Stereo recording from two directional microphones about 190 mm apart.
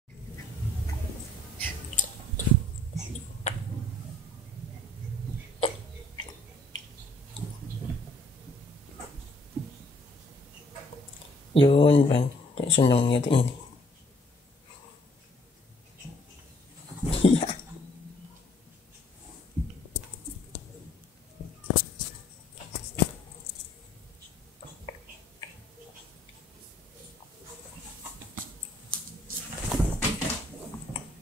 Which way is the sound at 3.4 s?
35° left (ahead or behind).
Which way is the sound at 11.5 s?
30° left (ahead or behind).